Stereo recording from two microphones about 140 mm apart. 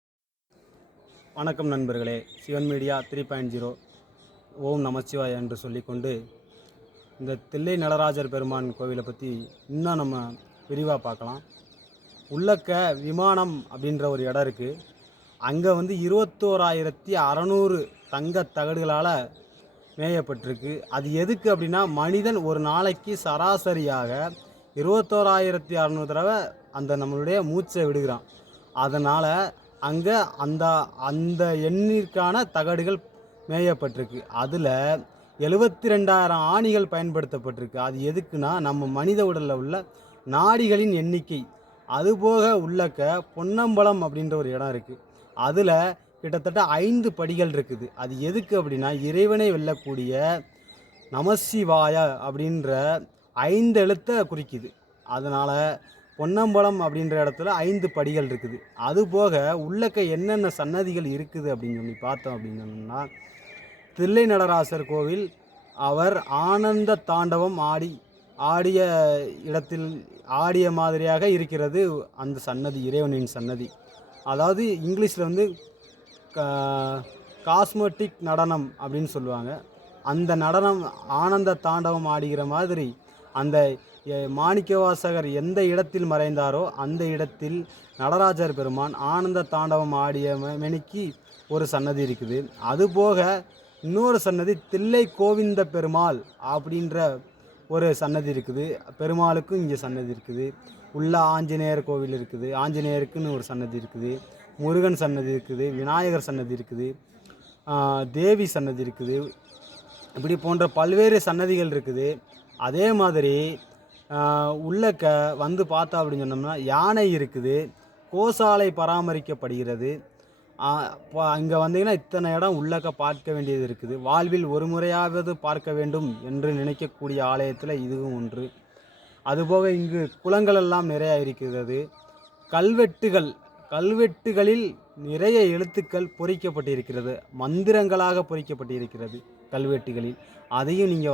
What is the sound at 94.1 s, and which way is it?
Speech, 25° right (ahead or behind).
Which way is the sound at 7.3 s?
25° right (ahead or behind).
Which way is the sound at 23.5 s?
25° right (ahead or behind).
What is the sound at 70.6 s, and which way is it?
A man's voice, 25° right (ahead or behind).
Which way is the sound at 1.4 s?
25° right (ahead or behind).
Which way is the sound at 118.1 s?
25° right (ahead or behind).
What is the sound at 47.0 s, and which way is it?
A man's voice, 25° right (ahead or behind).